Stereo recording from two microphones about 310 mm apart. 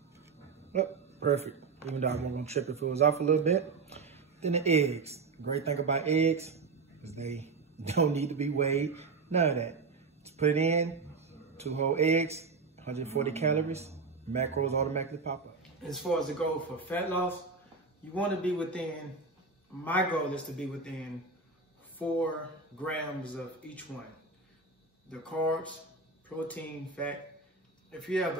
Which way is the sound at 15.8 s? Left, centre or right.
Centre.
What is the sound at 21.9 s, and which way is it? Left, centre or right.
A man's voice, centre.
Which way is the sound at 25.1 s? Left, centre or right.
Centre.